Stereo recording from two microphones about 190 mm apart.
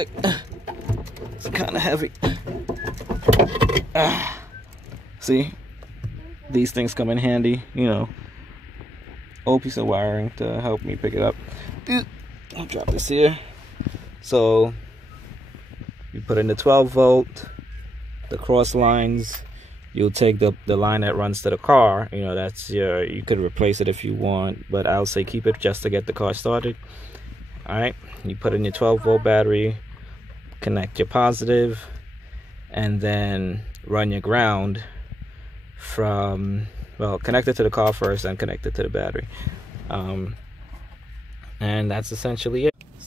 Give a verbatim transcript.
It's kind of heavy. Uh, see? These things come in handy, you know. Old piece of wiring to help me pick it up. I'll drop this here. So you put in the twelve volt, the cross lines. You'll take the the line that runs to the car. You know, that's your. You could replace it if you want, but I'll say keep it just to get the car started. All right. You put in your twelve volt battery, connect your positive, and then run your ground from, well, connect it to the car first and connect it to the battery. Um, and that's essentially it.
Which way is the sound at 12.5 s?
35° right (ahead or behind).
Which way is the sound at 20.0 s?
35° right (ahead or behind).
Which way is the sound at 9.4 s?
15° right (ahead or behind).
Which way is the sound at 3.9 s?
15° right (ahead or behind).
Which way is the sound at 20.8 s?
15° right (ahead or behind).